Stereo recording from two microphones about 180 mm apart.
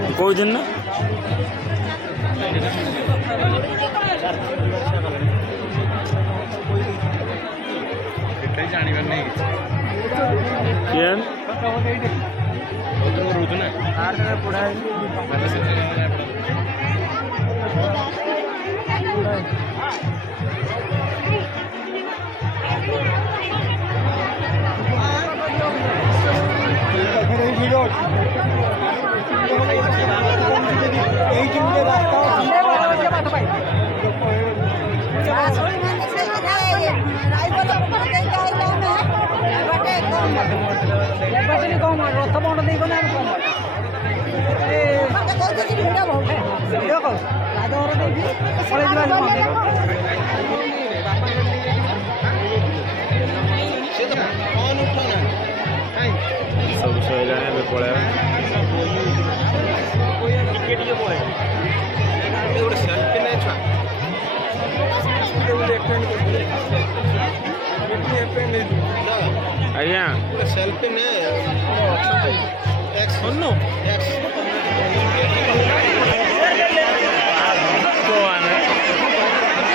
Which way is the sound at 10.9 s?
25° left (ahead or behind).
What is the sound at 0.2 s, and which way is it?
Speech, 25° left (ahead or behind).